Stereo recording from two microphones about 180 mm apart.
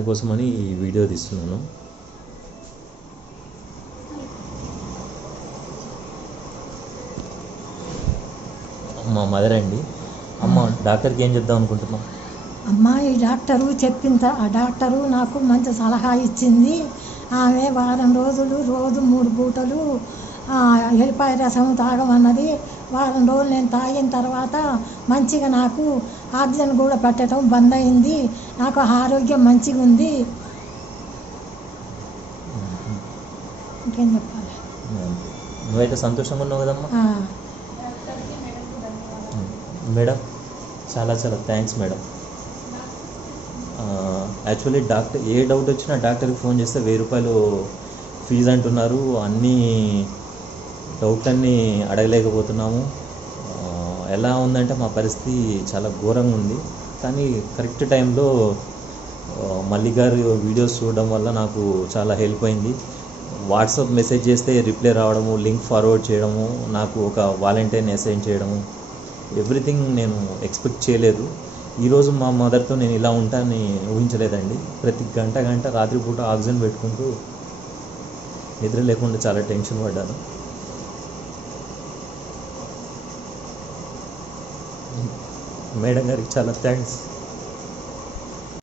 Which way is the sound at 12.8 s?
10° left (ahead or behind).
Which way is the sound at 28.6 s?
10° left (ahead or behind).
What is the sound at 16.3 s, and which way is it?
A woman's voice, 35° left (ahead or behind).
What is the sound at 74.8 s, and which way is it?
Speech, 10° right (ahead or behind).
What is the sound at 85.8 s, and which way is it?
Speech, 5° right (ahead or behind).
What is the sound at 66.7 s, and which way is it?
Speech, 10° right (ahead or behind).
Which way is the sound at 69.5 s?
10° right (ahead or behind).